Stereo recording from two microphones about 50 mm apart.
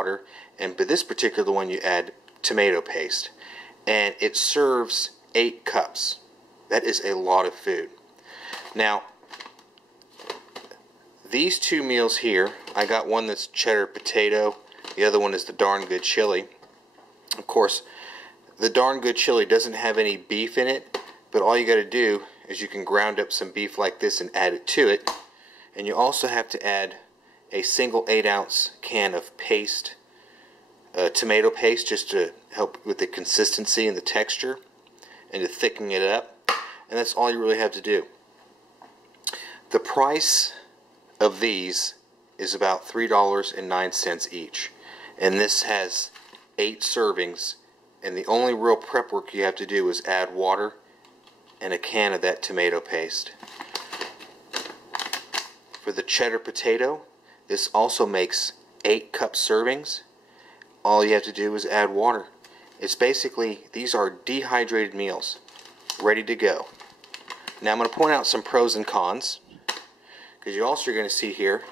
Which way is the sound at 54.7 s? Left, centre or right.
Left.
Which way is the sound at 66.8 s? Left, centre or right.
Centre.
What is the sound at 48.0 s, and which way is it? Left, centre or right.
Speech, right.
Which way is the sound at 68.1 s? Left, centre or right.
Centre.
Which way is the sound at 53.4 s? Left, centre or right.
Centre.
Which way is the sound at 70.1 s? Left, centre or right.
Right.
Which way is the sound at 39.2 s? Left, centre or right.
Right.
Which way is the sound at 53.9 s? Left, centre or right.
Centre.